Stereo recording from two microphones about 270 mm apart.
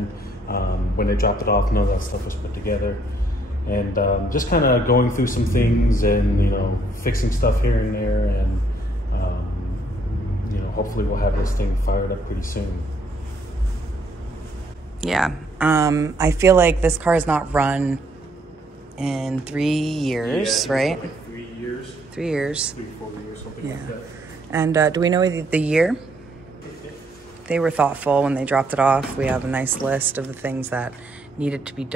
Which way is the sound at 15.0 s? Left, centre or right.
Centre.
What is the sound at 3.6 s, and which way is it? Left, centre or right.
Speech, left.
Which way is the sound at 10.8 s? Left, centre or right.
Left.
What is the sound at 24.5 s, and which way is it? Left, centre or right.
A woman's voice, centre.